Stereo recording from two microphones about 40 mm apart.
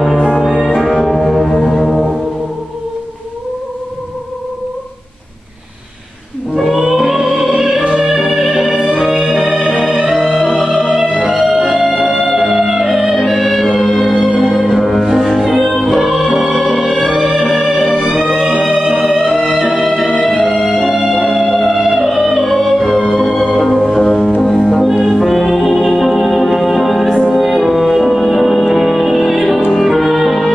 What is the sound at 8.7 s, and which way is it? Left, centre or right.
Music, right.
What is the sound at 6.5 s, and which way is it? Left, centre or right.
Music, centre.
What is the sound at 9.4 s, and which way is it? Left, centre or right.
Music, centre.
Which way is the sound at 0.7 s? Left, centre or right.
Centre.